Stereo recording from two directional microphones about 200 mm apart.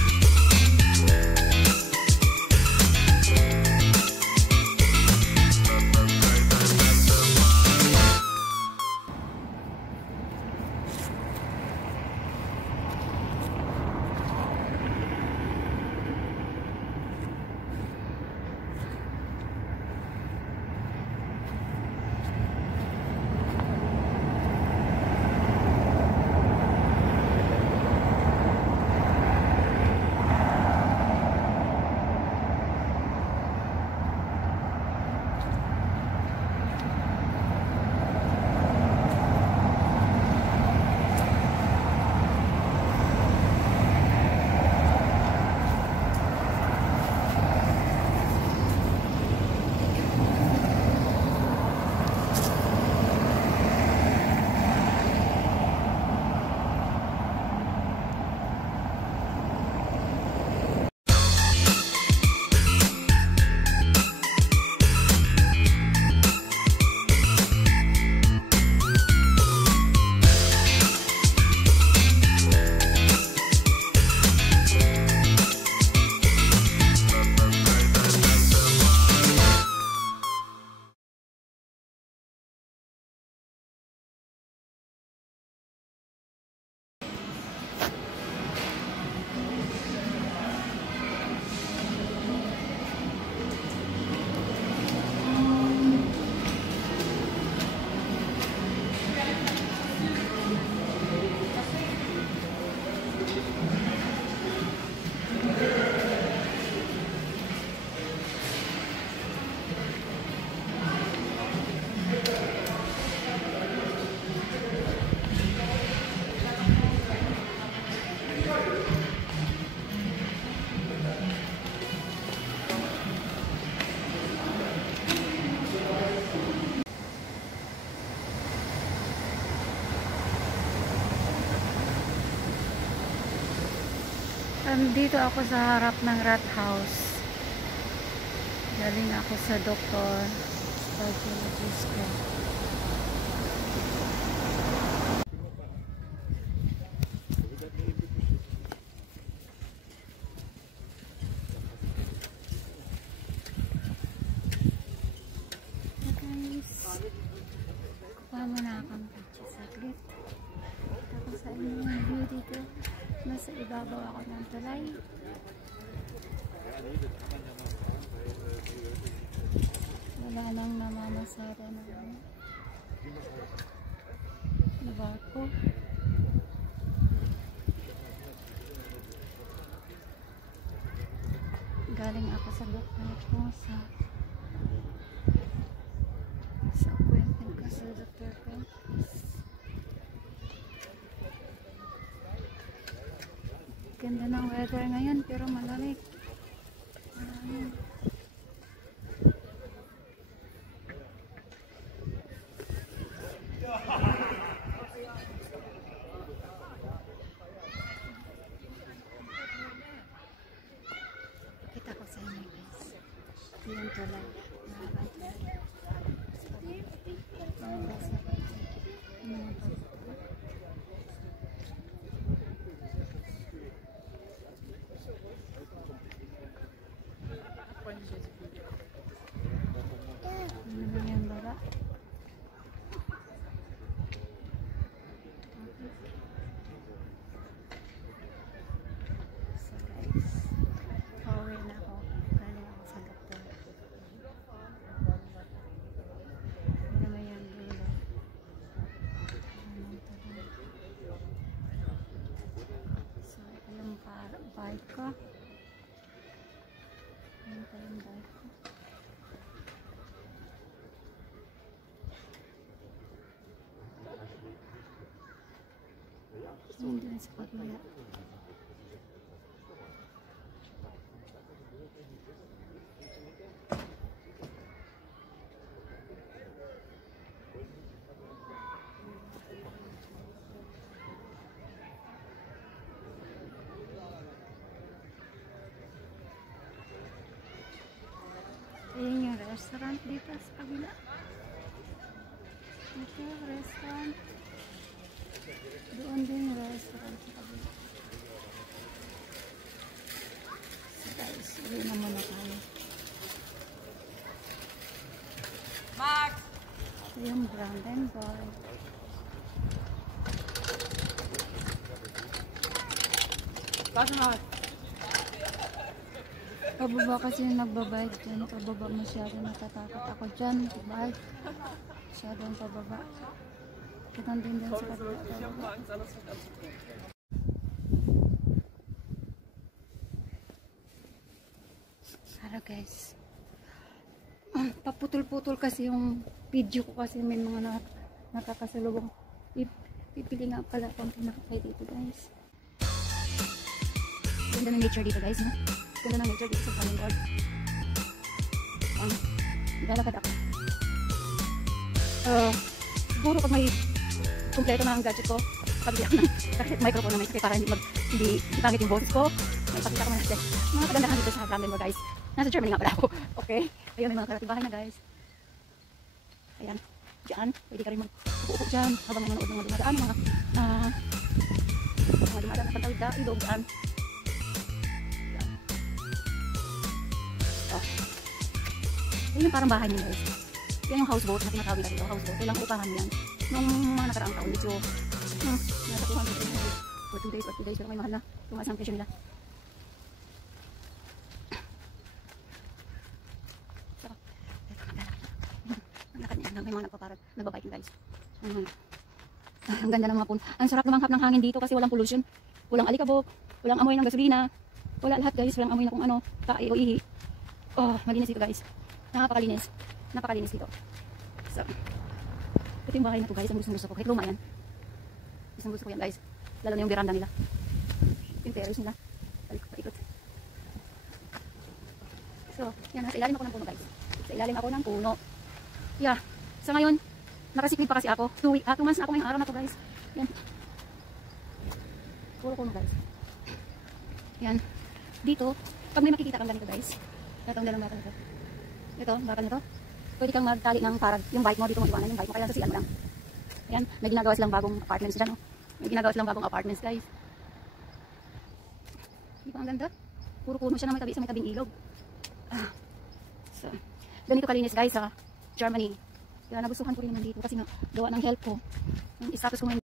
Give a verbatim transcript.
Dito ako sa harap ng rat house. Galing ako sa doktor. Cardiologist ko. Kuha mo na akong picture saglit. Tapos sa inyo yung view dito. Nasa ibabaw ako ng tulay. Wala nang namamasada na na barko. Galing ako sa doktor ko sa sa appointment ko sa doktor ko. Ganda ng weather ngayon pero malamig. Malamig. Kita ko sa inyo guys. Yung tulay. Mahabang tulay. Mahabang tulay. Mahabang So guys, pauwi na ako. Galing ako sa doktor. Ano ba yung dulo? So ito yung bike ko. Ano pa yung bike ko? Hindi sa kabila. Ayan yung restaurant dito sa kabila. Ito restaurant. Doon din restaurant sa kabila. So guys, uwi na muna tayo. Max! Ito yung Brandenburg. Paano Max? Pababa kasi yung nagbabike dyan. Pababa masyado, natatakot ako dyan. Bike. Masyadong pababa. Kita din dyan sa kabila. Hello guys. Ah, paputol-putol kasi yung video ko kasi may mga nakakasalubong. Pipili nga pala kung pinakapay dito guys. Ganda ng nature dito guys. No? Ganda ng nature dito sa Brandenburg. Um, lalakad ako. Uh, siguro pag may kompleto na ang gadget ko, pagbiyak na kahit microphone na may sakit para hindi mag hindi tangit yung boses ko. May pakita ko na natin. Mga kagandahan dito sa Brandenburg guys. Nasa Germany nga pala ako. Okay. Ayun, may mga karatibahay na guys. Ayan. Diyan. Pwede ka rin mag-upo dyan habang may manood ng mga dumadaan. Mga uh, mga dumadaan na pantawid na ilog dyan. Ayan. Oh. Ayun yung parang bahay niyo guys. Yan yung houseboat na tinatawag nila dito. Houseboat. Kailang upahan yan. Nung mga nakaraang taon dito. Hmm. Nasa two hundred for two days or two days. Pero may mahal na. Tumaas ang presyo nila. So. Ang lakad niya. May mga nagpaparad. Nagbabiking guys. Hmm. Ang ganda ng mga punta. Ang sarap lumanghap ng hangin dito kasi walang pollution. Walang alikabok. Walang amoy ng gasolina. Wala lahat guys. Walang amoy na kung ano. Tae o ihi. Oh, malinis dito guys. Nakapakalinis. Napakalinis dito. So, ito yung bahay na to guys. Ang gusto-gusto ko. Kahit luma yan. Gusto-gusto ko yan guys. Lalo na yung veranda nila. Yung terrace nila. Balik ko paikot. So, yan. Nasa ilalim ako ng puno guys. Sa ilalim ako ng puno. Yeah. So ngayon, nakasiklib pa kasi ako. Two, ah, two months na ako ngayong araw na to guys. Yan. Puro puno guys. Yan. Dito, pag may makikita kang ganito guys. Ito ang dalawang bakal nito. Ito, bakal nito. Pwede kang magtali ng parag. Yung bike mo, dito mo iwanan yung bike mo. Kailan sasiyan mo lang. Ayan, may ginagawa silang bagong apartments dyan. Oh. May ginagawa silang bagong apartments guys. Di ba ang ganda? Puro puno siya na may tabi sa may tabing ilog. Ah. So, ganito kalinis guys sa Germany. Kaya nagustuhan ko rin naman dito kasi nga gawa ng health ko. Yung status ko ngayon.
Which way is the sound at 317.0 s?
20° right (ahead or behind).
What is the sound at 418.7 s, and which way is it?
Speech, 20° right (ahead or behind).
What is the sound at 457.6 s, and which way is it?
Speech, 35° right (ahead or behind).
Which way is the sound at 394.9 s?
15° left (ahead or behind).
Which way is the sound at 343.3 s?
Centre (ahead or behind).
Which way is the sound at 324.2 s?
15° right (ahead or behind).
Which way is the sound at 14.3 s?
30° right (ahead or behind).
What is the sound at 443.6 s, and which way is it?
Speech, 30° right (ahead or behind).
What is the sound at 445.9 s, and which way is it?
Speech, 5° right (ahead or behind).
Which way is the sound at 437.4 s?
40° right (ahead or behind).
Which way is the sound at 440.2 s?
25° right (ahead or behind).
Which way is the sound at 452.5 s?
15° right (ahead or behind).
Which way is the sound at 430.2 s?
25° right (ahead or behind).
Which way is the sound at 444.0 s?
15° right (ahead or behind).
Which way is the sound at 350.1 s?
Centre (ahead or behind).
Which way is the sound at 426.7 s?
Centre (ahead or behind).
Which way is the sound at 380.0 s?
Centre (ahead or behind).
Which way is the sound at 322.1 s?
15° right (ahead or behind).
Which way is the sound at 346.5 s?
Centre (ahead or behind).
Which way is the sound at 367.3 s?
35° right (ahead or behind).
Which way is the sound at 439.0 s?
40° right (ahead or behind).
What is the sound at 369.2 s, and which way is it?
Speech, centre (ahead or behind).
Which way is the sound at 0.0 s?
Centre (ahead or behind).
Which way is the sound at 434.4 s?
45° right (ahead or behind).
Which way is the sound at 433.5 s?
35° right (ahead or behind).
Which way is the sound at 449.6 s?
Centre (ahead or behind).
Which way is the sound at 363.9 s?
15° right (ahead or behind).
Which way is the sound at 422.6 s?
10° right (ahead or behind).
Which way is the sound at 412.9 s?
35° right (ahead or behind).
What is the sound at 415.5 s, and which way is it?
Speech, 5° left (ahead or behind).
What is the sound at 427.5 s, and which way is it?
Speech, 15° right (ahead or behind).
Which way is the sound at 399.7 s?
20° right (ahead or behind).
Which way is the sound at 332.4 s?
5° right (ahead or behind).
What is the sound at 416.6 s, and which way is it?
Speech, 5° right (ahead or behind).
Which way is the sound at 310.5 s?
5° right (ahead or behind).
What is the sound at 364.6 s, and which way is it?
Speech, 5° left (ahead or behind).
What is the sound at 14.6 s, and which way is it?
Vehicle, 45° right (ahead or behind).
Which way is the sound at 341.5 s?
25° left (ahead or behind).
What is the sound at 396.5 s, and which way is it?
Speech, centre (ahead or behind).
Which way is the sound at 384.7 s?
Centre (ahead or behind).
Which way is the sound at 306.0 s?
Centre (ahead or behind).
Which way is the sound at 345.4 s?
Centre (ahead or behind).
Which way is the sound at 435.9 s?
40° right (ahead or behind).